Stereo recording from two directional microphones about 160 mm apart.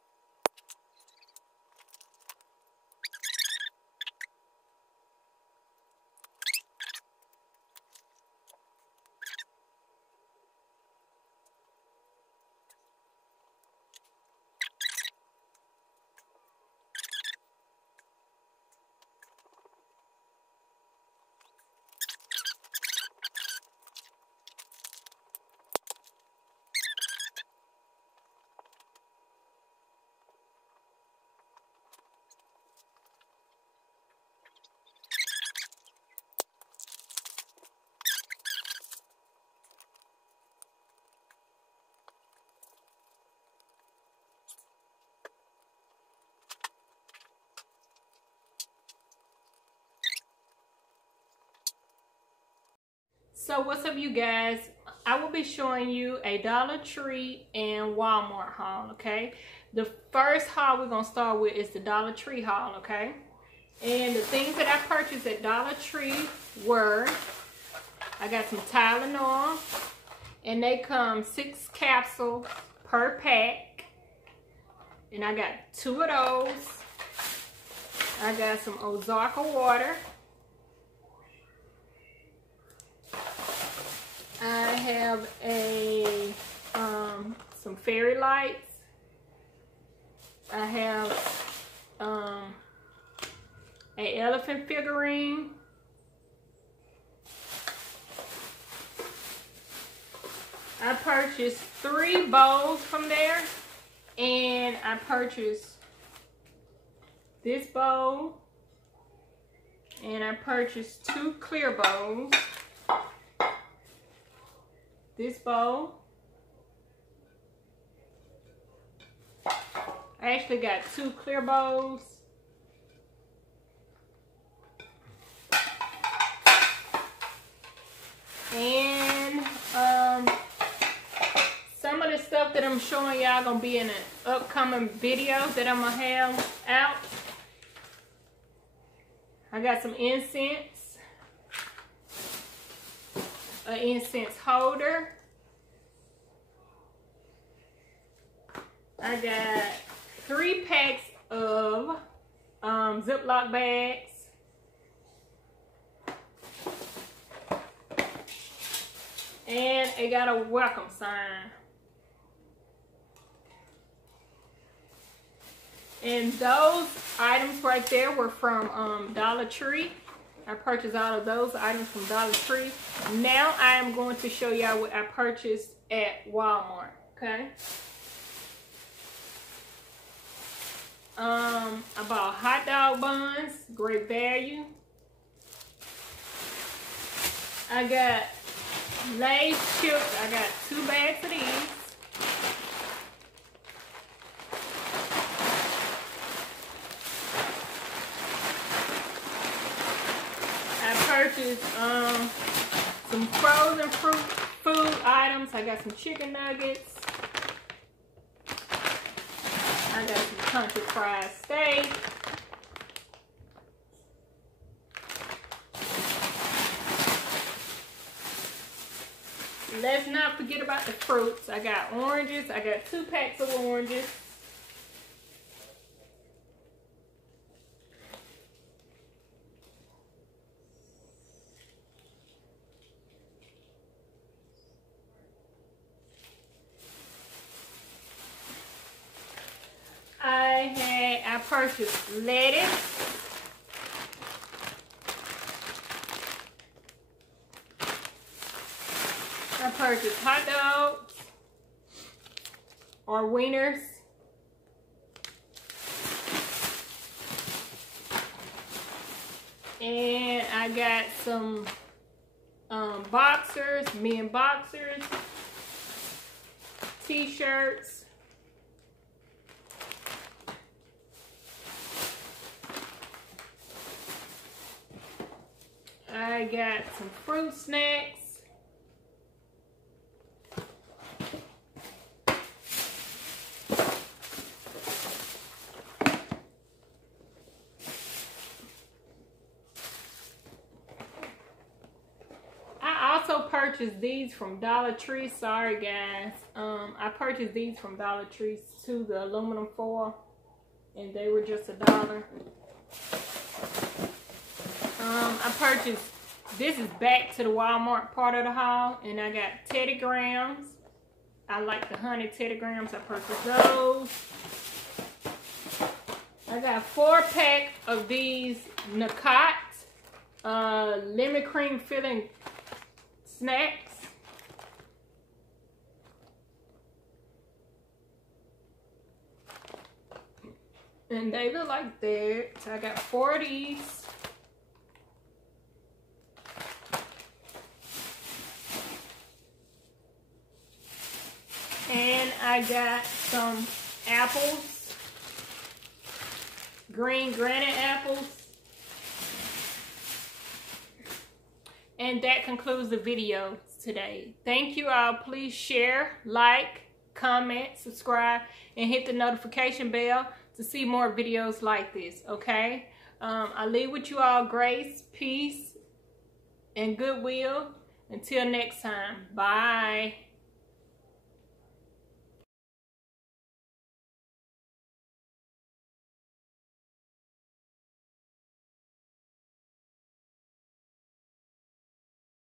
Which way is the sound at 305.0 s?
10° left (ahead or behind).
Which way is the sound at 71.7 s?
Centre (ahead or behind).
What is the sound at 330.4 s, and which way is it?
Dog, 5° left (ahead or behind).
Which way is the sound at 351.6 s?
Centre (ahead or behind).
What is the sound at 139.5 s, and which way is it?
Speech, 5° right (ahead or behind).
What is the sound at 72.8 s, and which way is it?
Speech, 10° right (ahead or behind).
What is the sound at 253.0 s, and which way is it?
Speech, centre (ahead or behind).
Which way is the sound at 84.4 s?
25° right (ahead or behind).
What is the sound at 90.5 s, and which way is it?
Speech, 10° right (ahead or behind).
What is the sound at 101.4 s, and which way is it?
Speech, 5° right (ahead or behind).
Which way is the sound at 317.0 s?
5° left (ahead or behind).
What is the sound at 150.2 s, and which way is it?
A woman's voice, centre (ahead or behind).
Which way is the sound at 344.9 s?
35° left (ahead or behind).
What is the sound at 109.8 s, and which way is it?
Speech, centre (ahead or behind).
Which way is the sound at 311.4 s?
5° left (ahead or behind).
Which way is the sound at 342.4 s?
10° left (ahead or behind).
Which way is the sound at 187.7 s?
5° left (ahead or behind).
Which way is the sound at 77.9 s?
15° right (ahead or behind).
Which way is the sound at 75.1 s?
Centre (ahead or behind).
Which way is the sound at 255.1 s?
5° right (ahead or behind).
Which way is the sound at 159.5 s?
Centre (ahead or behind).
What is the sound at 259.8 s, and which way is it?
Speech, 10° left (ahead or behind).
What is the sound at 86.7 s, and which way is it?
Speech, 25° right (ahead or behind).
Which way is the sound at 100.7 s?
15° left (ahead or behind).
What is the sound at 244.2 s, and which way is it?
Crumpling, 10° right (ahead or behind).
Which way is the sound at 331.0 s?
5° left (ahead or behind).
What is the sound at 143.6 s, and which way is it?
Speech, centre (ahead or behind).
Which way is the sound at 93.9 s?
5° right (ahead or behind).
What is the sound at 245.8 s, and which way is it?
Crumpling, centre (ahead or behind).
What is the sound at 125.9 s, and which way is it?
Dishes, 25° left (ahead or behind).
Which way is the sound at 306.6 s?
Centre (ahead or behind).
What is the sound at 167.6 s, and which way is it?
Speech, 10° right (ahead or behind).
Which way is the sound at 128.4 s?
10° right (ahead or behind).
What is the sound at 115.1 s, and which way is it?
Speech, centre (ahead or behind).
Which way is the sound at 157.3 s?
10° left (ahead or behind).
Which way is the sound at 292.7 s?
5° right (ahead or behind).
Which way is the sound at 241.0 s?
Centre (ahead or behind).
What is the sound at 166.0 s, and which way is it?
Speech, centre (ahead or behind).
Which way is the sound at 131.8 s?
Centre (ahead or behind).